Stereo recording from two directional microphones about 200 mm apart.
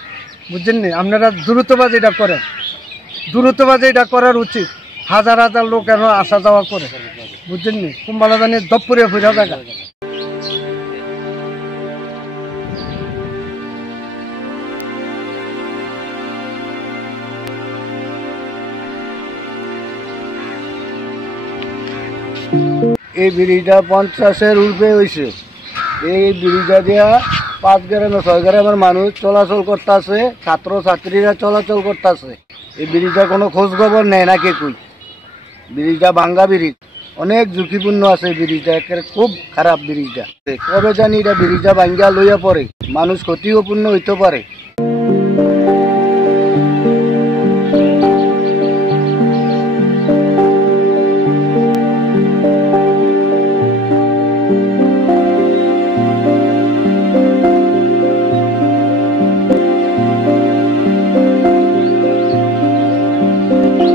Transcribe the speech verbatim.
বুঝছেননি? আপনারা দ্রুতবাজ এটা করেন, দ্রুতবাজ এটা করার উচিত। হাজার হাজার লোক এখনো আসা যাওয়া করে, বুঝছেননি? কুম্বালা জানি দপ্পুরে ফিরা জায়গা। এই বিড়িটা পঞ্চাশের উর্ফে হয়েছে। এই বিড়িটা দিয়া পাঁচ গ্রামে ছয় গ্রামের মানুষ চলাচল করতেছে, ছাত্র ছাত্রীরা চলাচল করতেছে। এই ব্রিজটা কোনো খোঁজ খবর নেয় না কে কই। ব্রিজটা ভাঙ্গা ব্রিজ, অনেক ঝুঁকিপূর্ণ আছে ব্রিজটা, একেবারে খুব খারাপ ব্রিজটা। কবে জানি এটা ব্রিজটা ভাঙ্গা লইয়া পড়ে মানুষ ক্ষতিপূর্ণ হইতে পারে।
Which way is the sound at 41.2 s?
Centre (ahead or behind).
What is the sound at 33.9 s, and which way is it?
Speech, 15° right (ahead or behind).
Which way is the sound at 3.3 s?
Centre (ahead or behind).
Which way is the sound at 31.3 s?
15° right (ahead or behind).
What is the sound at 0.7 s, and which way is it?
Speech, centre (ahead or behind).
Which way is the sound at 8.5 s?
5° left (ahead or behind).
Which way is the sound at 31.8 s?
5° right (ahead or behind).